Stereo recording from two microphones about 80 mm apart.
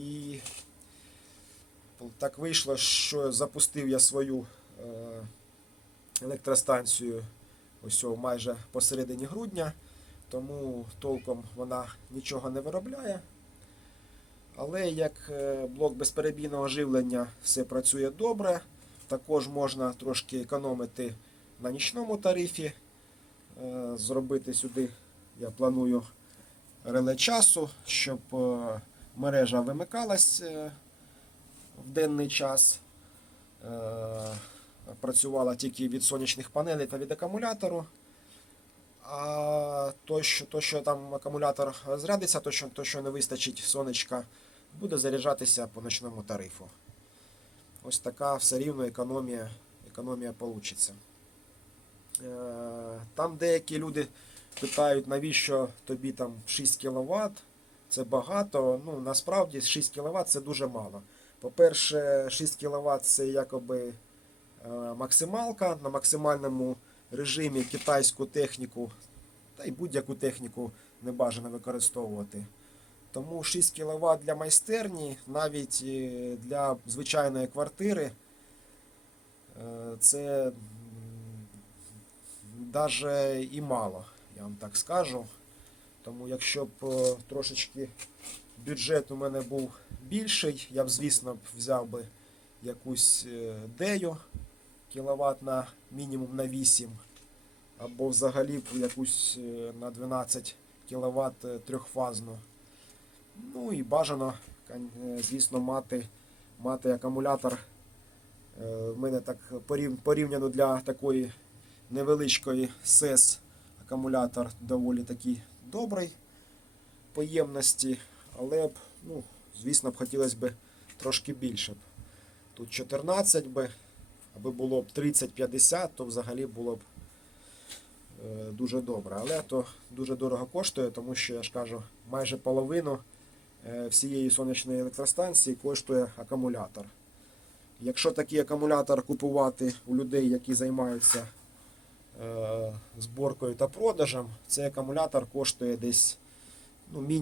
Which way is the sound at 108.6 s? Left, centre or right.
Right.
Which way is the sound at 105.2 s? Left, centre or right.
Centre.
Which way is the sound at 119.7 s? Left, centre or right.
Centre.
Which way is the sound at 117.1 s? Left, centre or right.
Centre.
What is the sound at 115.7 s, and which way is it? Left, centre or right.
Speech, left.